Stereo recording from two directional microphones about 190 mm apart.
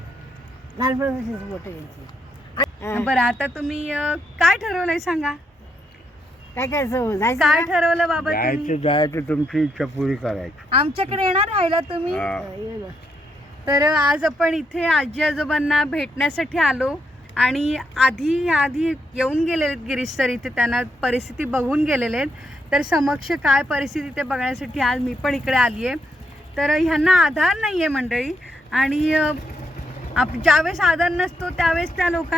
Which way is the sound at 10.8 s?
30° right (ahead or behind).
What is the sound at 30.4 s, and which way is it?
Speech, centre (ahead or behind).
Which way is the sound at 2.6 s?
15° left (ahead or behind).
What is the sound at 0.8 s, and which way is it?
Speech, 15° right (ahead or behind).